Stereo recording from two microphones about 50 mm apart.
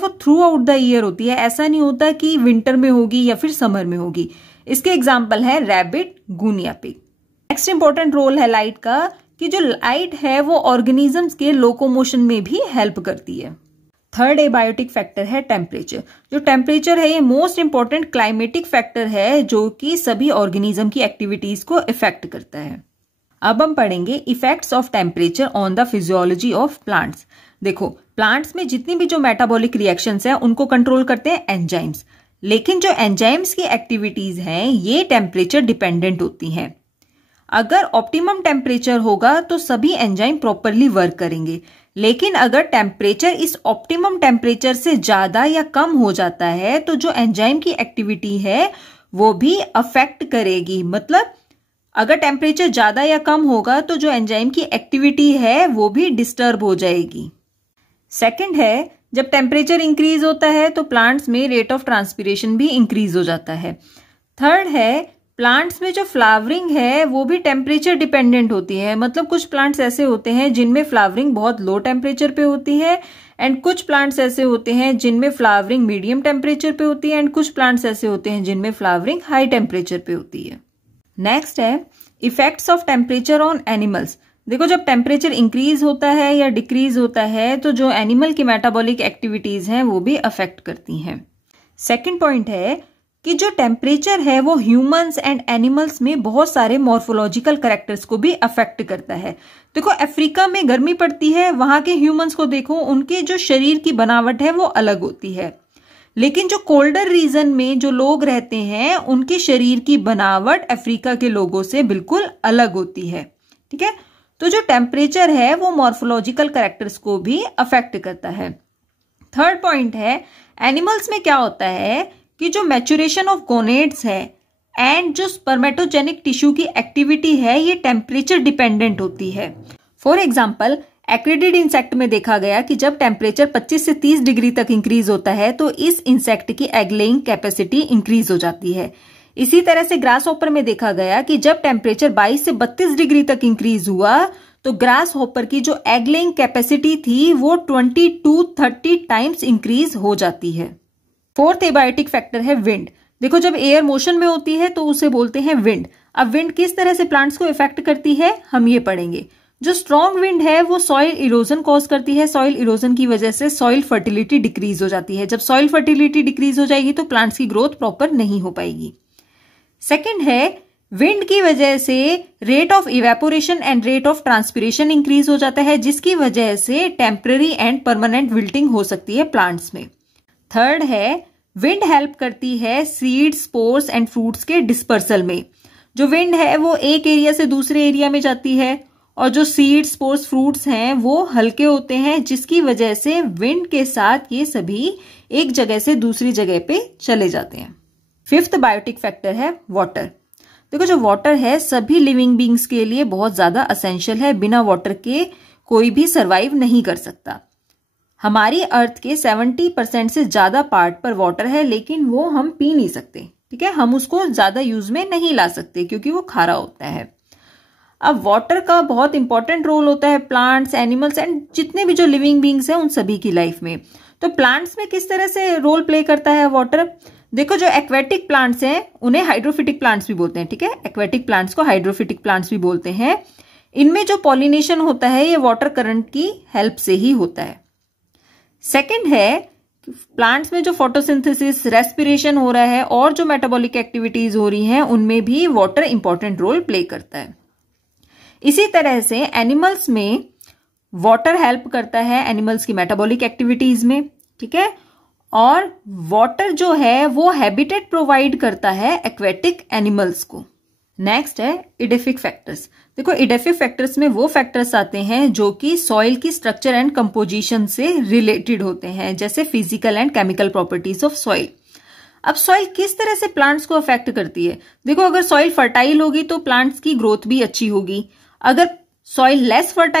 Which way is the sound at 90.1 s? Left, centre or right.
Centre.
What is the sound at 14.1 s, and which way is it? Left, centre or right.
Speech, right.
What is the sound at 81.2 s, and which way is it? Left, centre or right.
Speech, right.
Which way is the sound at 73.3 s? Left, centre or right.
Centre.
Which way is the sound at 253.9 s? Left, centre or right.
Centre.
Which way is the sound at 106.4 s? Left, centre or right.
Right.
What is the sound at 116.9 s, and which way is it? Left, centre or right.
A woman's voice, right.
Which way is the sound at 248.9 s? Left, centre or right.
Left.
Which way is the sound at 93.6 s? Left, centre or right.
Right.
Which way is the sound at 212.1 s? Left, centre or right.
Right.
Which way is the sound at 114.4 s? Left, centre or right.
Right.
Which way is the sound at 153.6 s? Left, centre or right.
Centre.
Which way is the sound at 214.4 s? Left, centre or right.
Right.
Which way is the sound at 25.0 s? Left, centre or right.
Right.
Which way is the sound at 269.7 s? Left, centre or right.
Centre.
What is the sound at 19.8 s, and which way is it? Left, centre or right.
Speech, right.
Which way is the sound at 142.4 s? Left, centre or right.
Centre.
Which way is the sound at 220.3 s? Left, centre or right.
Right.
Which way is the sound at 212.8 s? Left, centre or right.
Right.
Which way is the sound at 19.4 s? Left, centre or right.
Right.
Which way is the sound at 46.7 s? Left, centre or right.
Centre.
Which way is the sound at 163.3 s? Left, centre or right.
Centre.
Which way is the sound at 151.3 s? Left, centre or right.
Right.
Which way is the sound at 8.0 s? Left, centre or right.
Right.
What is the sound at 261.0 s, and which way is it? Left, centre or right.
A woman's voice, right.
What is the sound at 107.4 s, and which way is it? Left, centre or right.
A woman's voice, right.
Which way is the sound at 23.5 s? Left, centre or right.
Right.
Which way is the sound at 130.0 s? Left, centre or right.
Right.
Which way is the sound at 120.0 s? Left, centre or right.
Centre.